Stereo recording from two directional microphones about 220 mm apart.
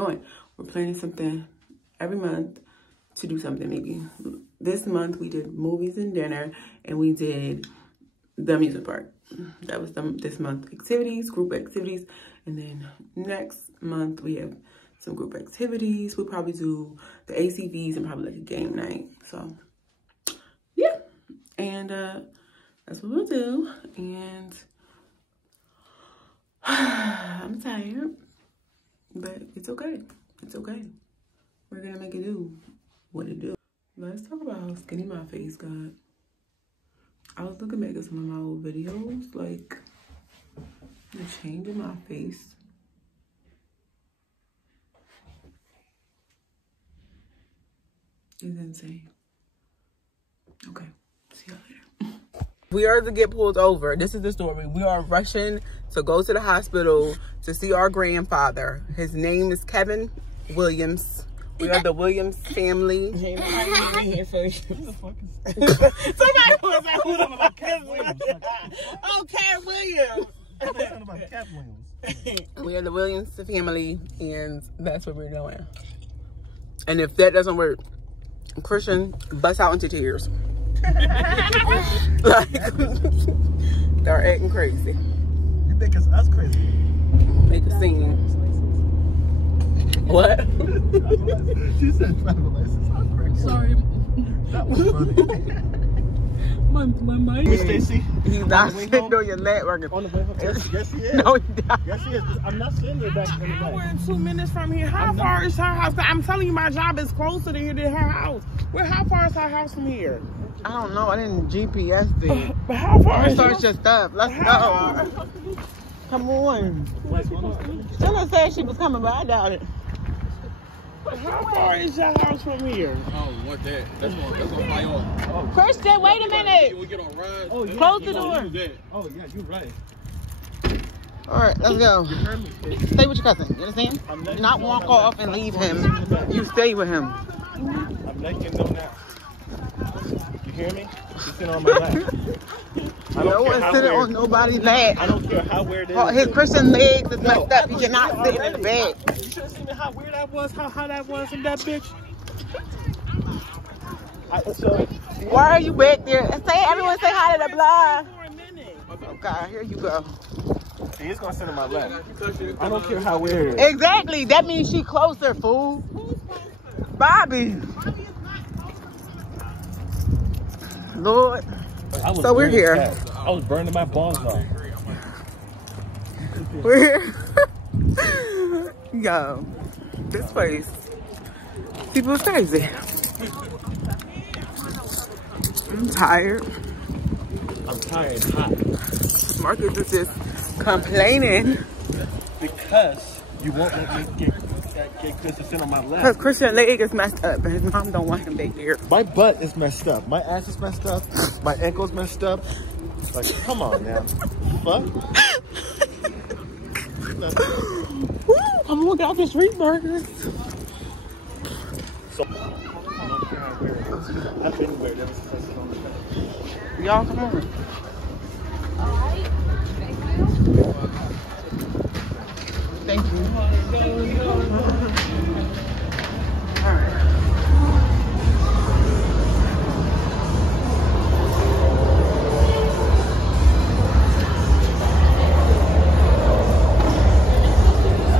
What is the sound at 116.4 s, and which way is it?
Speech, 30° right (ahead or behind).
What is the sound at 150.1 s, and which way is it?
Speech, 35° left (ahead or behind).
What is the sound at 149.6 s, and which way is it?
Speech, 5° left (ahead or behind).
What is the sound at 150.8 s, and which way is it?
Speech, centre (ahead or behind).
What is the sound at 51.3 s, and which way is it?
Whispering, 5° left (ahead or behind).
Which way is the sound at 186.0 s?
10° left (ahead or behind).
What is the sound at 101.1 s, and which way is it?
Speech, 5° right (ahead or behind).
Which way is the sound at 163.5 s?
10° right (ahead or behind).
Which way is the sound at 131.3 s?
30° left (ahead or behind).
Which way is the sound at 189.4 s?
5° left (ahead or behind).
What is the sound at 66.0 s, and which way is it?
Speech, 30° right (ahead or behind).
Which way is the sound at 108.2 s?
35° left (ahead or behind).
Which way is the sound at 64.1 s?
30° right (ahead or behind).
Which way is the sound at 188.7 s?
5° left (ahead or behind).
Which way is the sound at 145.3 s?
35° left (ahead or behind).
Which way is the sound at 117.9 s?
30° right (ahead or behind).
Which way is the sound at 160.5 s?
20° right (ahead or behind).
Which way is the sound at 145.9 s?
15° right (ahead or behind).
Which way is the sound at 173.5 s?
30° right (ahead or behind).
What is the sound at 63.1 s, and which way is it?
Speech, 30° right (ahead or behind).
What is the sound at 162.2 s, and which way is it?
Speech, 30° left (ahead or behind).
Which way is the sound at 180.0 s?
10° left (ahead or behind).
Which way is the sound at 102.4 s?
40° right (ahead or behind).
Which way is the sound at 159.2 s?
Centre (ahead or behind).